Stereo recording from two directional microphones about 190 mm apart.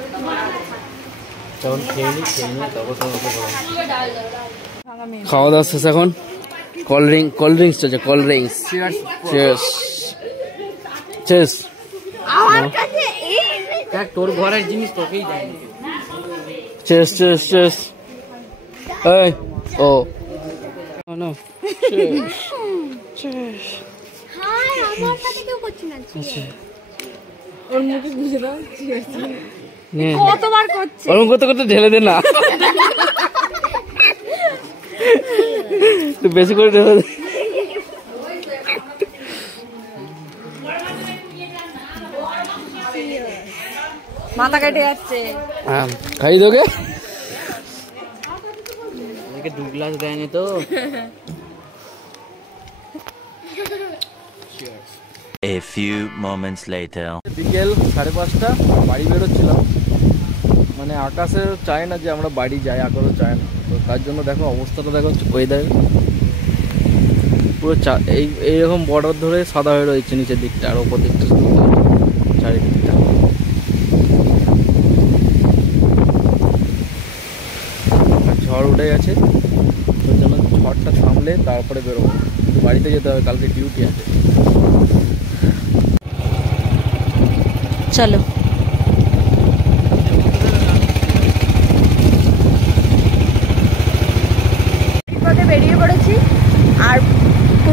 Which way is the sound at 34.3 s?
20° right (ahead or behind).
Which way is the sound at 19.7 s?
20° left (ahead or behind).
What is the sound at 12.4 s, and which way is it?
Children playing, 5° left (ahead or behind).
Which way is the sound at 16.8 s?
15° left (ahead or behind).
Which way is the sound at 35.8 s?
15° left (ahead or behind).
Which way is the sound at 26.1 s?
10° left (ahead or behind).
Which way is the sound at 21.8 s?
5° left (ahead or behind).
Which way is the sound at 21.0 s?
5° left (ahead or behind).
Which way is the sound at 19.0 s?
15° left (ahead or behind).